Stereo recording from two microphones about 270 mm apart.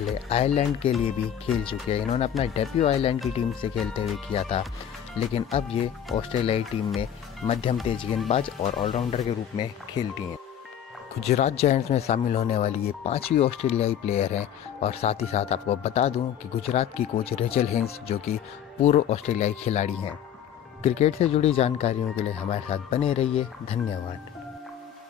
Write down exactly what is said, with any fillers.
Ireland के लिए भी खेल चुके हैं। इन्होंने अपना डेब्यू आयरलैंड की टीम से खेलते हुए किया था, लेकिन अब ये ऑस्ट्रेलियाई टीम में मध्यम तेज गेंदबाज और ऑलराउंडर के रूप में खेलती हैं। गुजरात जायंट्स में शामिल होने वाली ये पांचवी ऑस्ट्रेलियाई प्लेयर है। और साथ ही साथ आपको बता दूं कि गुजरात की कोच रेचल हेंस, जो कि पूर्व ऑस्ट्रेलियाई खिलाड़ी हैं। क्रिकेट से जुड़ी जानकारियों के लिए हमारे साथ बने रहिए। धन्यवाद।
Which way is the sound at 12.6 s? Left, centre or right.
Left.